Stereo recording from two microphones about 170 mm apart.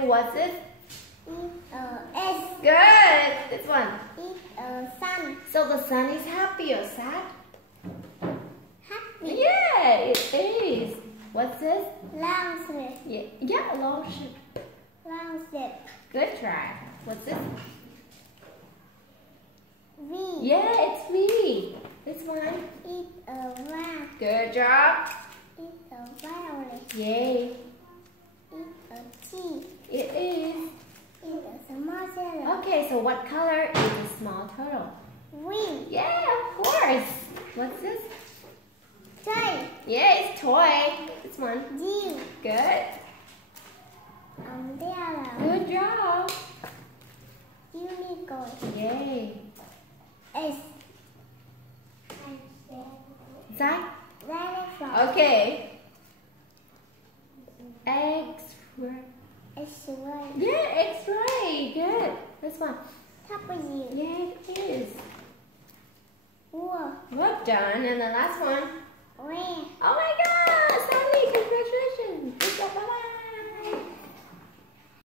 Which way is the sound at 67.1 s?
65° left (ahead or behind).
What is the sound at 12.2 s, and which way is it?
Child singing, 10° left (ahead or behind).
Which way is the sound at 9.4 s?
70° left (ahead or behind).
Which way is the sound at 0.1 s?
60° left (ahead or behind).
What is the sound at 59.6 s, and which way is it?
A child's voice, 10° left (ahead or behind).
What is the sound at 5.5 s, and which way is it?
A woman's voice, 60° left (ahead or behind).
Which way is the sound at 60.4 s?
75° left (ahead or behind).